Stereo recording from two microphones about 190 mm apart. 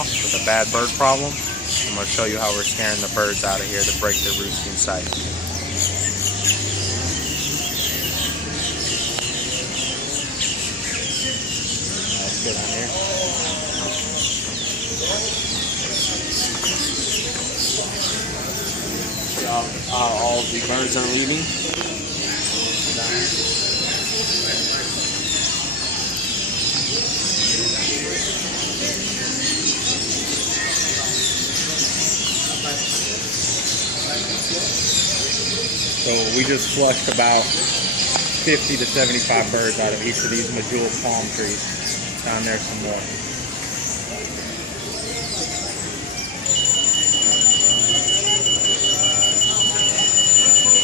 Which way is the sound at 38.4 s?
60° right (ahead or behind).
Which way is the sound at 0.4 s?
5° left (ahead or behind).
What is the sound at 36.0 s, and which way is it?
Speech, 55° right (ahead or behind).